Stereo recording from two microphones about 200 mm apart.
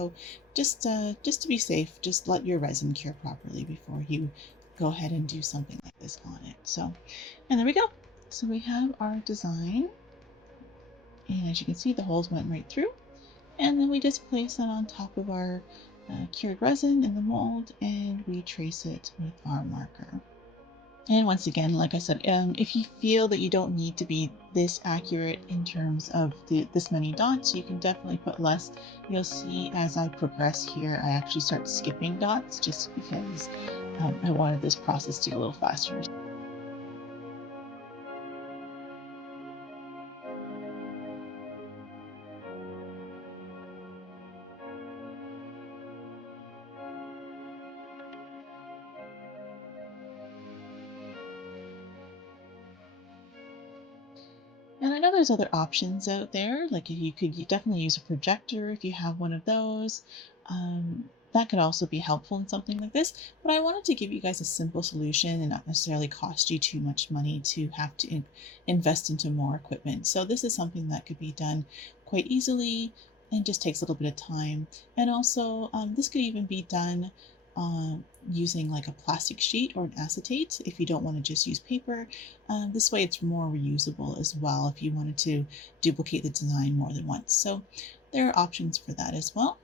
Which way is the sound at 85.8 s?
35° left (ahead or behind).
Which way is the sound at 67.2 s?
35° left (ahead or behind).